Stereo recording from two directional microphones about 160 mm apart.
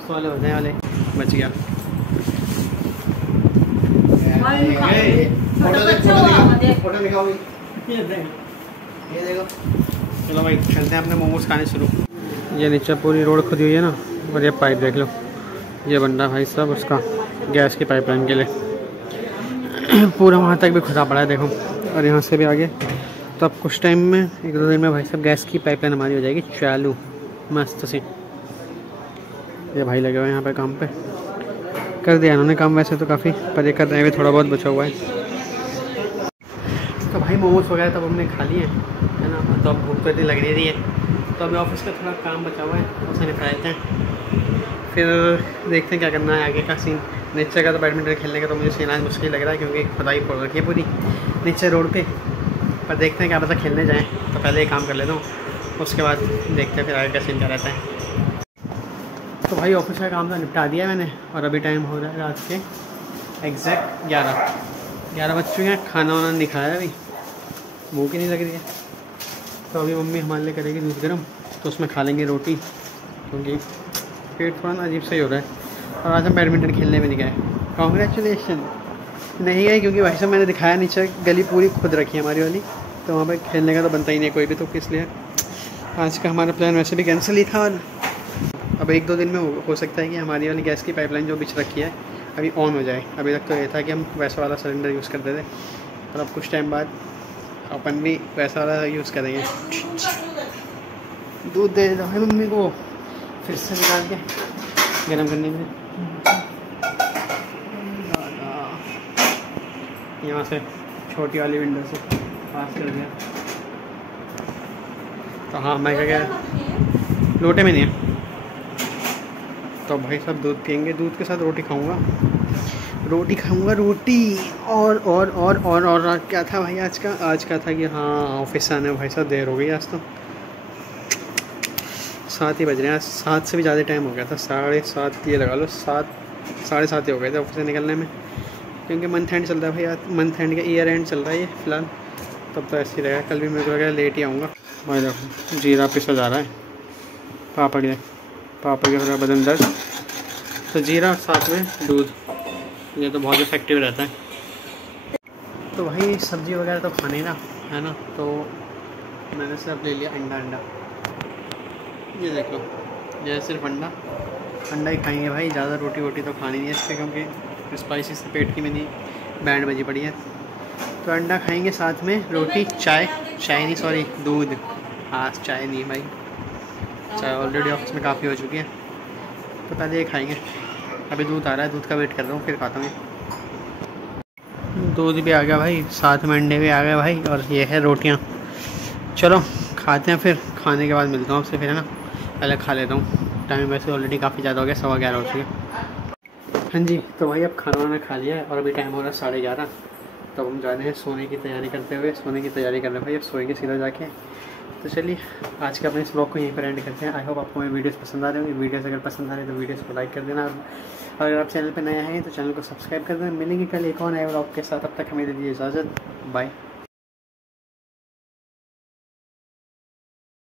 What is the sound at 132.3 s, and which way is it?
Speech, centre (ahead or behind).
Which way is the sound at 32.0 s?
5° left (ahead or behind).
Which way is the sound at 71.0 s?
5° right (ahead or behind).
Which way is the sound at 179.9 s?
5° left (ahead or behind).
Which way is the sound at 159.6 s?
20° right (ahead or behind).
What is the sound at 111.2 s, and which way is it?
Speech, 20° right (ahead or behind).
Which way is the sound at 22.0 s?
20° left (ahead or behind).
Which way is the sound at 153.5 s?
Centre (ahead or behind).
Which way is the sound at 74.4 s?
10° left (ahead or behind).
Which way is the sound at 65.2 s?
5° left (ahead or behind).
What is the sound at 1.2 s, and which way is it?
Speech, 10° left (ahead or behind).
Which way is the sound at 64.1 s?
5° right (ahead or behind).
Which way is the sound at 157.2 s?
5° right (ahead or behind).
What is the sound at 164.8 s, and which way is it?
Speech, 15° left (ahead or behind).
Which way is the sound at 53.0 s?
5° left (ahead or behind).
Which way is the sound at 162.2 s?
10° right (ahead or behind).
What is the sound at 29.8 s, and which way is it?
Speech, 15° left (ahead or behind).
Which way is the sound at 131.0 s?
5° right (ahead or behind).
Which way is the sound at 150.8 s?
Centre (ahead or behind).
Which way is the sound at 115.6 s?
Centre (ahead or behind).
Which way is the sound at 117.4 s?
5° left (ahead or behind).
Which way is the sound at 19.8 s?
5° left (ahead or behind).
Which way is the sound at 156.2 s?
20° left (ahead or behind).